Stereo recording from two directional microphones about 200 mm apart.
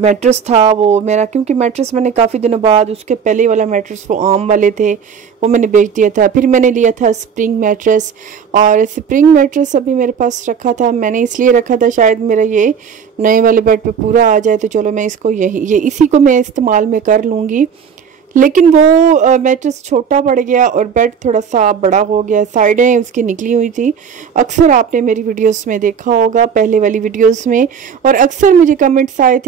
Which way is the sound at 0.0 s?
35° right (ahead or behind).